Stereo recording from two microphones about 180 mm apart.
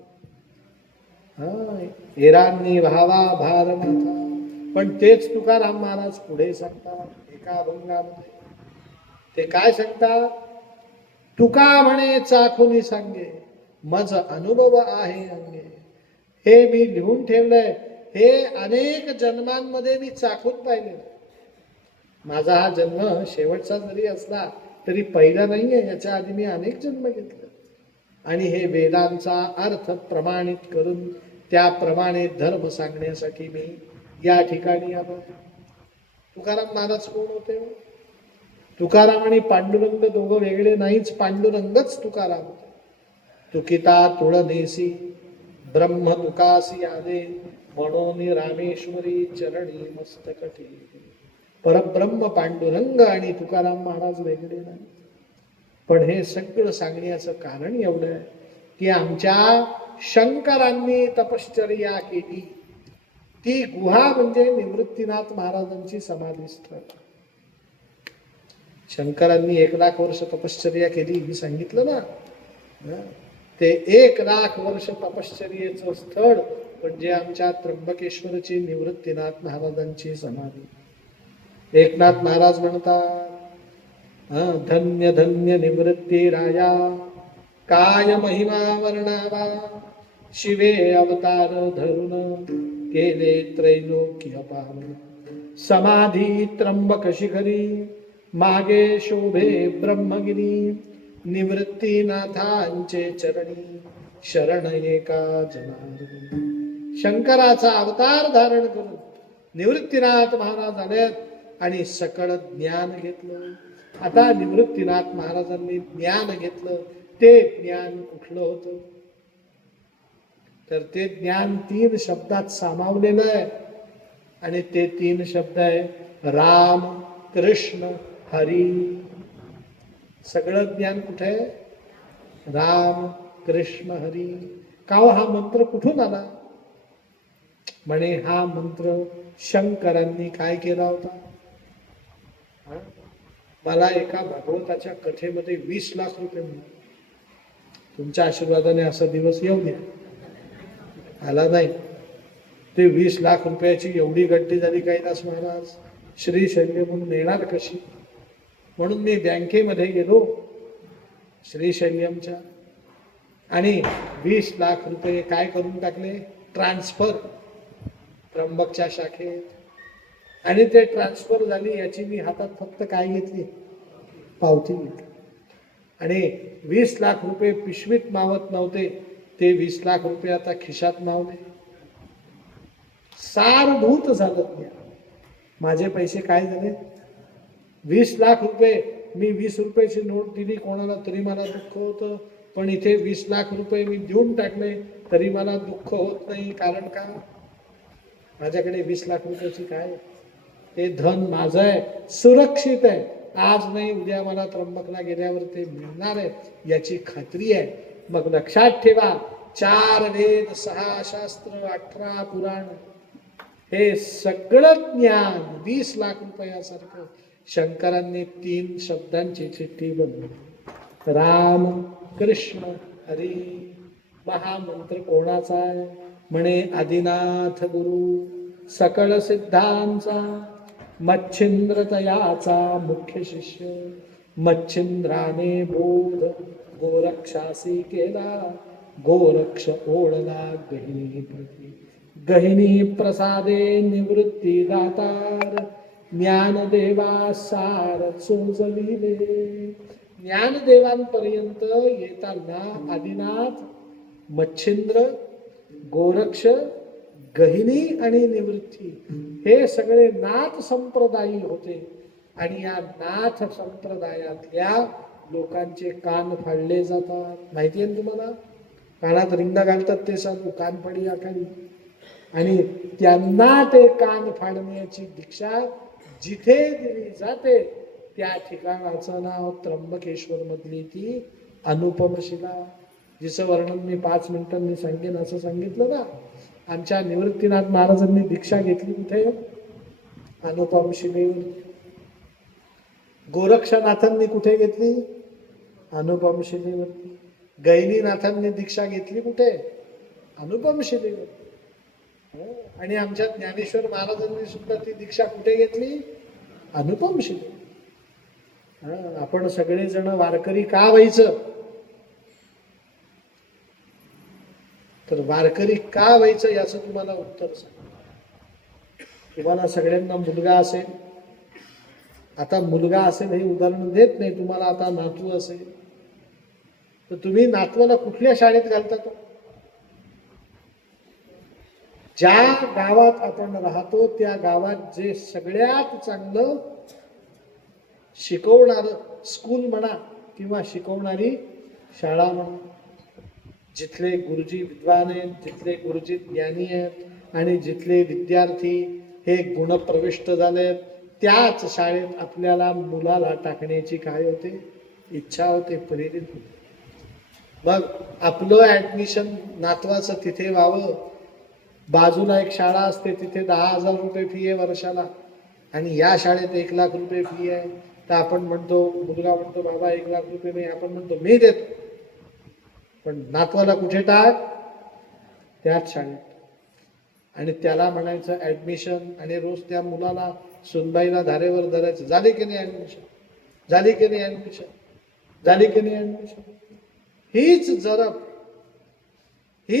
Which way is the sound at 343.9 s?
55° left (ahead or behind).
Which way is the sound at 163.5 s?
55° left (ahead or behind).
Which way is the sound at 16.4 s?
55° left (ahead or behind).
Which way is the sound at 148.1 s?
55° left (ahead or behind).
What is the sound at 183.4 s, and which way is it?
A man's voice, 55° left (ahead or behind).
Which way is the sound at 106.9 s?
55° left (ahead or behind).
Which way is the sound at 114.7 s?
55° left (ahead or behind).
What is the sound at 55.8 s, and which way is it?
Speech, 55° left (ahead or behind).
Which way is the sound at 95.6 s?
55° left (ahead or behind).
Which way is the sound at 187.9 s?
55° left (ahead or behind).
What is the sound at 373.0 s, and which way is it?
A man's voice, 55° left (ahead or behind).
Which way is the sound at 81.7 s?
55° left (ahead or behind).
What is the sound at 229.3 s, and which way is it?
Speech, 55° left (ahead or behind).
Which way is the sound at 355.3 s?
55° left (ahead or behind).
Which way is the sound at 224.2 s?
55° left (ahead or behind).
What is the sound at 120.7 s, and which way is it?
A man's voice, 55° left (ahead or behind).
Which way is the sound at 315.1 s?
55° left (ahead or behind).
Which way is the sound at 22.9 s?
55° left (ahead or behind).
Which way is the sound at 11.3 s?
55° left (ahead or behind).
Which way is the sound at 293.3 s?
55° left (ahead or behind).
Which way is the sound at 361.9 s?
55° left (ahead or behind).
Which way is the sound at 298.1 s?
55° left (ahead or behind).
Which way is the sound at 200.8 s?
55° left (ahead or behind).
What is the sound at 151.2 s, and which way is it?
A man's voice, 55° left (ahead or behind).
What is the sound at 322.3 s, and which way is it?
Speech, 55° left (ahead or behind).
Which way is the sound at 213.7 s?
55° left (ahead or behind).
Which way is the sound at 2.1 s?
55° left (ahead or behind).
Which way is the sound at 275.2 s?
55° left (ahead or behind).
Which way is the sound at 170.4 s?
55° left (ahead or behind).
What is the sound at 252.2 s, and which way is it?
A man's voice, 55° left (ahead or behind).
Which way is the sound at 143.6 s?
55° left (ahead or behind).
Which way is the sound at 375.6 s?
55° left (ahead or behind).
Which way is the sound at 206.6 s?
55° left (ahead or behind).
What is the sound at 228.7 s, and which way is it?
A man's voice, 55° left (ahead or behind).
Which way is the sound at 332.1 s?
55° left (ahead or behind).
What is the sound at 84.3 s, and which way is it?
A man's voice, 55° left (ahead or behind).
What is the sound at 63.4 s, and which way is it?
A man's voice, 55° left (ahead or behind).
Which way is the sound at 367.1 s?
55° left (ahead or behind).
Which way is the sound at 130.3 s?
60° left (ahead or behind).